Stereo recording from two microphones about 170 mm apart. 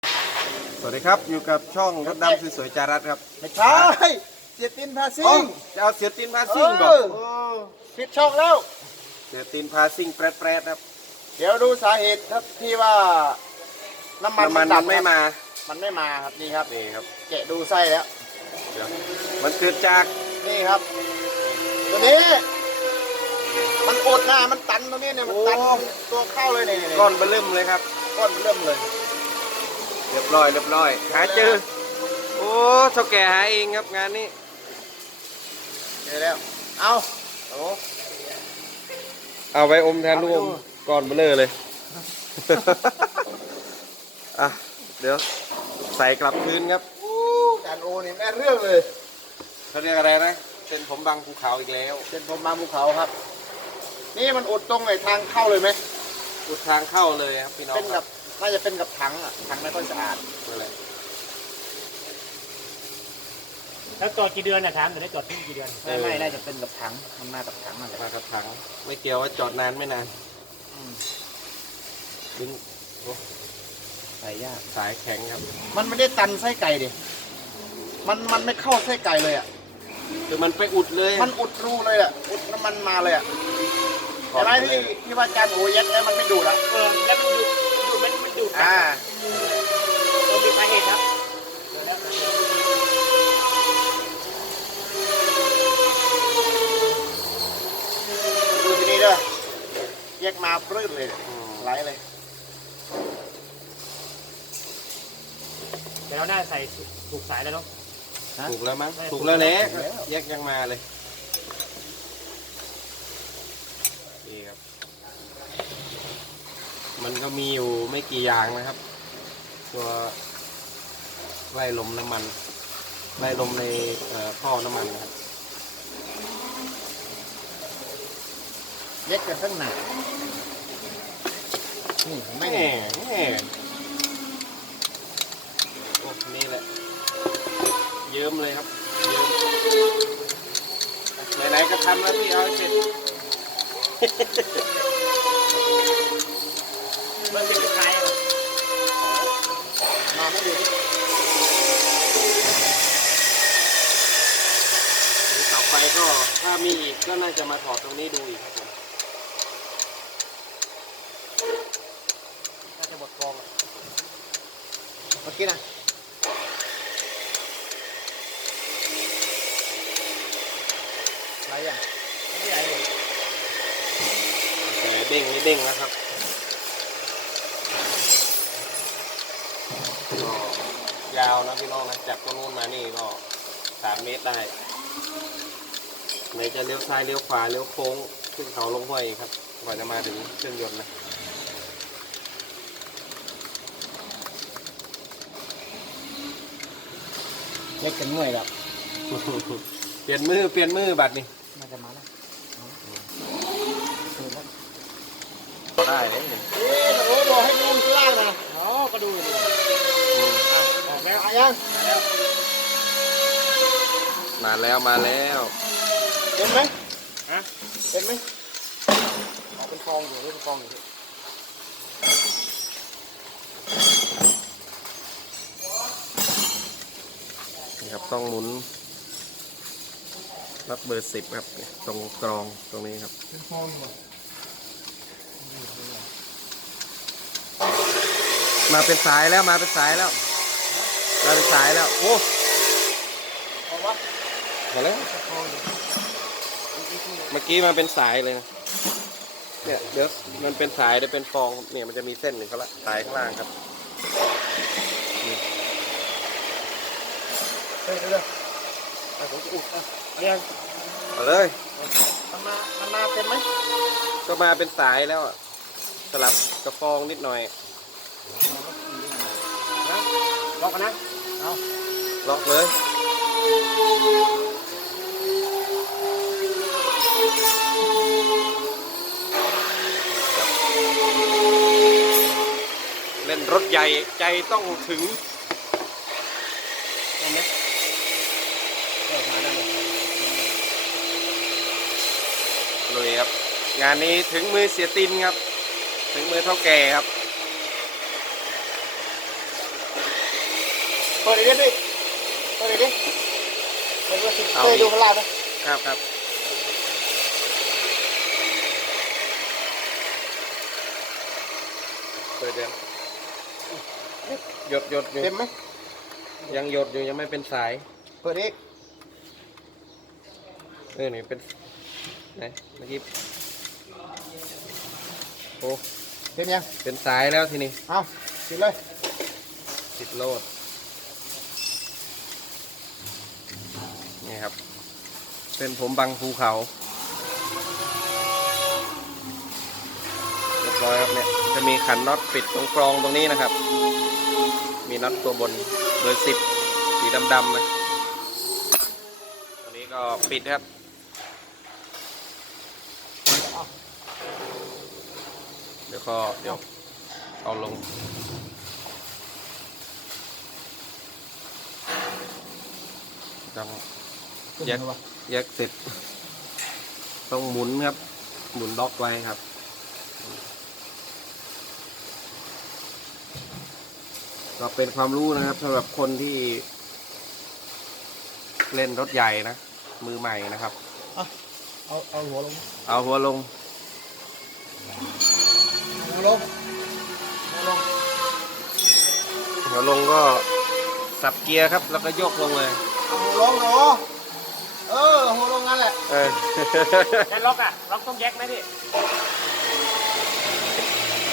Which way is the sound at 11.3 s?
10° right (ahead or behind).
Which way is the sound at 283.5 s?
Centre (ahead or behind).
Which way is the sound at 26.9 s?
20° left (ahead or behind).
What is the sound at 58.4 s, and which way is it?
Speech, 10° right (ahead or behind).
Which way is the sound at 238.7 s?
20° left (ahead or behind).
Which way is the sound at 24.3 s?
25° right (ahead or behind).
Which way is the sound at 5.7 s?
25° left (ahead or behind).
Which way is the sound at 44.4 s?
15° left (ahead or behind).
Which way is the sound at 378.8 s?
15° left (ahead or behind).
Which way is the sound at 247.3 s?
40° left (ahead or behind).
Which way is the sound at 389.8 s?
10° left (ahead or behind).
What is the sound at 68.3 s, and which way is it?
Speech, 25° left (ahead or behind).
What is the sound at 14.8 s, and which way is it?
A man's voice, 15° left (ahead or behind).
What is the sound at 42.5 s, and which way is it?
Speech, 20° left (ahead or behind).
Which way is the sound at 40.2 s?
20° left (ahead or behind).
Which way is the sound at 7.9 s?
Centre (ahead or behind).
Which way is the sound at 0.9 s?
15° left (ahead or behind).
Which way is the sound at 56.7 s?
25° left (ahead or behind).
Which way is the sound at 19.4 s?
20° left (ahead or behind).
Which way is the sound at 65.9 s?
5° right (ahead or behind).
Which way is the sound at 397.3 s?
20° left (ahead or behind).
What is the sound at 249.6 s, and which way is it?
Speech, 50° left (ahead or behind).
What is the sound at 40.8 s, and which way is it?
Speech, 10° right (ahead or behind).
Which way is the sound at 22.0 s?
20° right (ahead or behind).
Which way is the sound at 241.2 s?
25° left (ahead or behind).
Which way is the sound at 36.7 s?
10° right (ahead or behind).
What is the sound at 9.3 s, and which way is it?
Speech, 20° left (ahead or behind).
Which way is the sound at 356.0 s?
Centre (ahead or behind).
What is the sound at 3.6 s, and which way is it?
Speech, 15° right (ahead or behind).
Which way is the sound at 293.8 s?
5° right (ahead or behind).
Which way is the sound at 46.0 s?
15° left (ahead or behind).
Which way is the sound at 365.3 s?
5° left (ahead or behind).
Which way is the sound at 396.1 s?
15° left (ahead or behind).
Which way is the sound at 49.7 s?
30° left (ahead or behind).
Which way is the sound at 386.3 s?
70° right (ahead or behind).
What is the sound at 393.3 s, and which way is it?
Speech, 20° right (ahead or behind).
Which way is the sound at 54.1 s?
5° right (ahead or behind).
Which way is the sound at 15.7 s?
10° right (ahead or behind).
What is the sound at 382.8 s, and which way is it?
Speech, 10° left (ahead or behind).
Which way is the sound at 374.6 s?
20° left (ahead or behind).